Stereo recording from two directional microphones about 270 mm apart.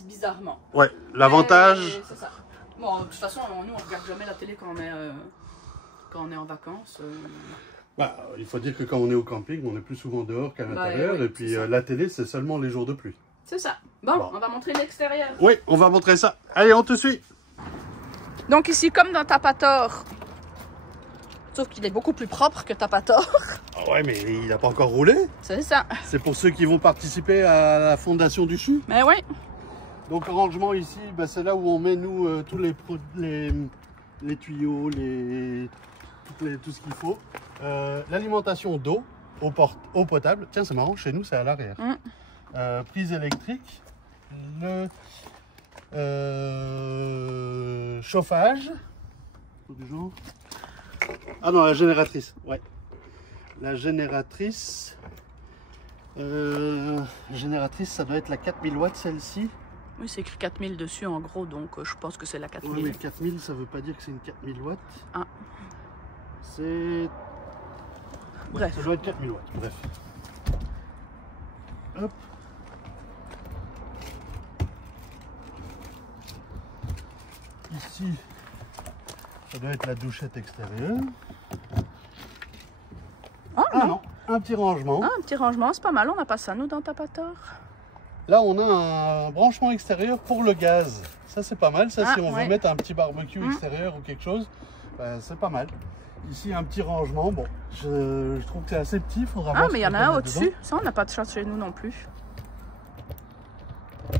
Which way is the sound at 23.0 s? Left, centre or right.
Centre.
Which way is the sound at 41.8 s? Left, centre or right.
Centre.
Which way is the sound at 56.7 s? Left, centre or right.
Right.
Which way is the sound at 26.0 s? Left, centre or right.
Right.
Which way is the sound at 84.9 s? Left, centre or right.
Centre.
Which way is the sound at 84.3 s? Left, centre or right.
Centre.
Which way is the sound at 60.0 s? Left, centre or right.
Centre.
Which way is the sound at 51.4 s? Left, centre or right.
Right.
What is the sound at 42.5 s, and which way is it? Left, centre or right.
Speech, right.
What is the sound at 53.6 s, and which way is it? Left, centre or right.
Speech, right.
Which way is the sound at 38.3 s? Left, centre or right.
Centre.